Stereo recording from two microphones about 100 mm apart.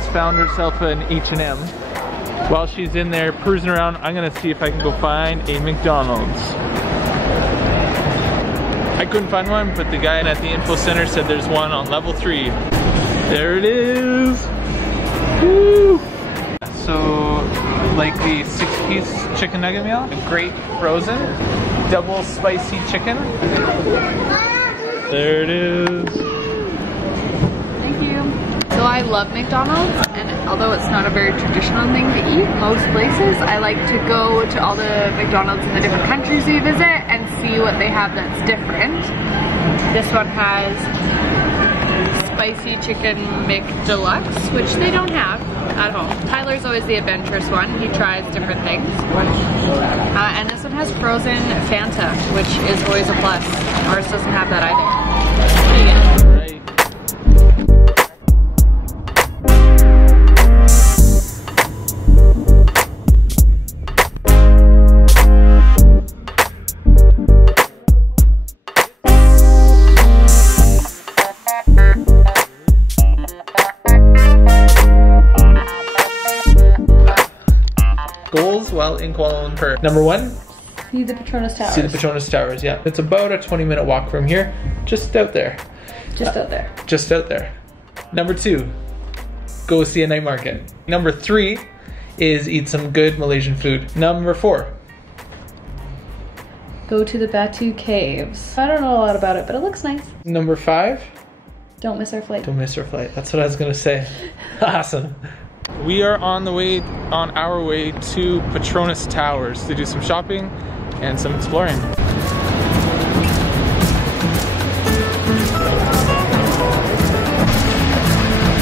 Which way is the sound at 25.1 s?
15° left (ahead or behind).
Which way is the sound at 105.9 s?
15° left (ahead or behind).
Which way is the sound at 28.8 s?
15° right (ahead or behind).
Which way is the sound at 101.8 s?
15° right (ahead or behind).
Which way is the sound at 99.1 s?
30° right (ahead or behind).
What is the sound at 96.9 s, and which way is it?
Speech, 20° right (ahead or behind).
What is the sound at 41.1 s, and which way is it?
Train, 20° right (ahead or behind).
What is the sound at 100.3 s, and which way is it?
Speech, 15° left (ahead or behind).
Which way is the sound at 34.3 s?
20° right (ahead or behind).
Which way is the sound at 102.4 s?
15° left (ahead or behind).